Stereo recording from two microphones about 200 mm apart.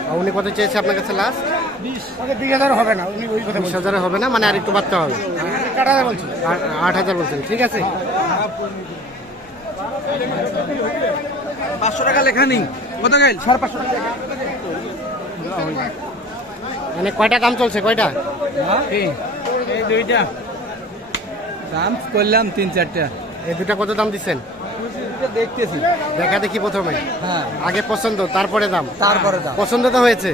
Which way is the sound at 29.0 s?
15° right (ahead or behind).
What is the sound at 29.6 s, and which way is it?
Speech, centre (ahead or behind).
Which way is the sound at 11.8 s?
35° left (ahead or behind).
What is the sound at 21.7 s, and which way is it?
Speech, 55° right (ahead or behind).